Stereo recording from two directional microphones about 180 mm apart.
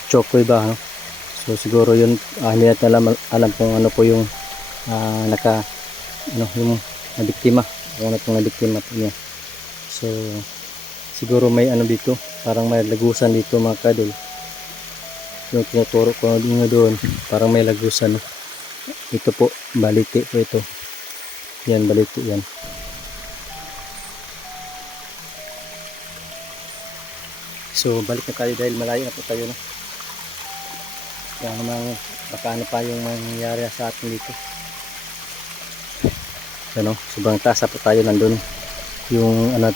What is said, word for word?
chokoy ba, no? So siguro yun, uh, hindi natin alam, alam kung ano po yung uh, naka ano yung nabiktima, kung ano pong nabiktima po niya. So siguro may ano dito, parang may lagusan dito mga kadol. Yung tinuturo ko nga doon, parang may lagusan, no? Ito po, baliti po ito. Yan, baliti yan. So balik na tayo dahil malayo na po tayo, no? Kaya naman baka ano pa yung mangyayari sa atin dito. Ano, sobrang taas po tayo nandun. Yung ano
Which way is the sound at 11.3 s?
Centre (ahead or behind).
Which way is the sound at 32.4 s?
5° left (ahead or behind).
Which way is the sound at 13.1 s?
20° left (ahead or behind).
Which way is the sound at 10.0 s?
20° left (ahead or behind).